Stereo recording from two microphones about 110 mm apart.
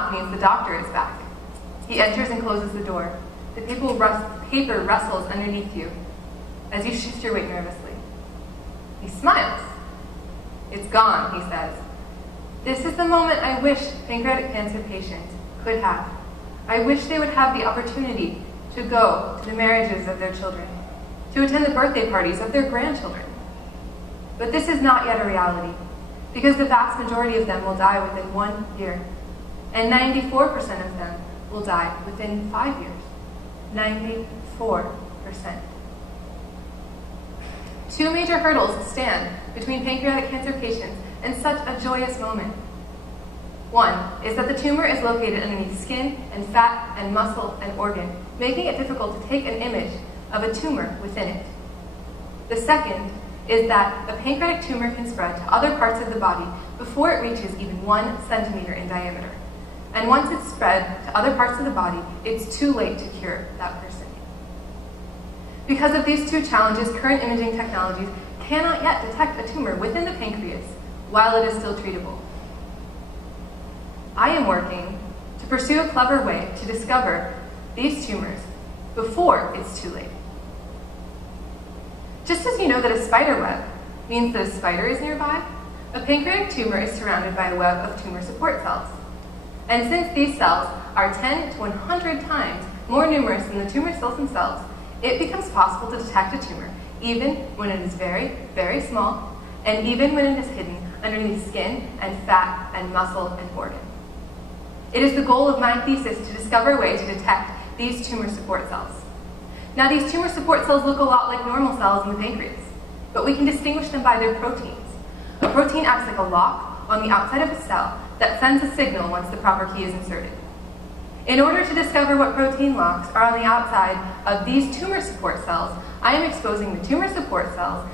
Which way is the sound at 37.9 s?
25° left (ahead or behind).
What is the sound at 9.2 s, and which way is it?
A woman's voice, 25° left (ahead or behind).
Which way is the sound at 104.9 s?
20° left (ahead or behind).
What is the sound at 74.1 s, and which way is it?
A woman's voice, 25° left (ahead or behind).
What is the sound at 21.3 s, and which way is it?
A woman's voice, 25° left (ahead or behind).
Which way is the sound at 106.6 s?
25° left (ahead or behind).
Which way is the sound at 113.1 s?
20° left (ahead or behind).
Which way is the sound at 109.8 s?
20° left (ahead or behind).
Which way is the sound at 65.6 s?
20° left (ahead or behind).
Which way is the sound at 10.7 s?
20° left (ahead or behind).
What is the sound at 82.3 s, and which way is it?
A woman's voice, 25° left (ahead or behind).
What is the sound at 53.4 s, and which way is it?
A woman's voice, 20° left (ahead or behind).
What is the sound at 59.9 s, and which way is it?
A woman's voice, 25° left (ahead or behind).